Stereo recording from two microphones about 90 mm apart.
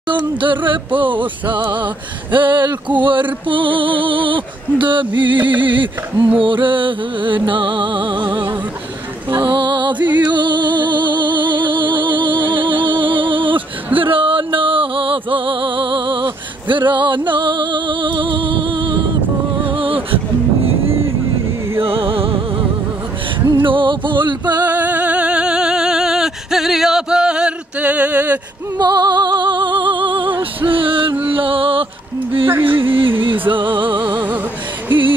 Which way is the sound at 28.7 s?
50° right (ahead or behind).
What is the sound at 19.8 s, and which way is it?
Music, 85° right.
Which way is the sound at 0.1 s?
65° right (ahead or behind).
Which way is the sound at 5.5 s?
65° right (ahead or behind).